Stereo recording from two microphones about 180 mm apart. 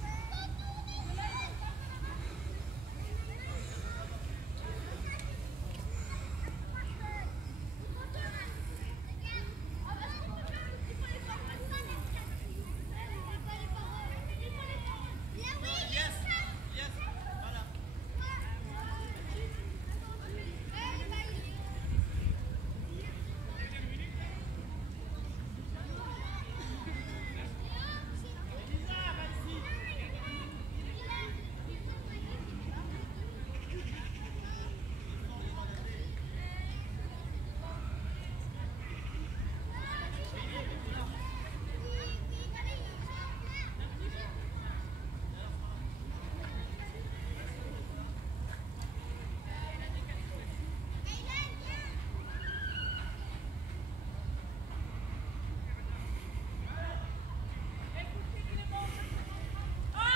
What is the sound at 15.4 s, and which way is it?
Vehicle, 45° right (ahead or behind).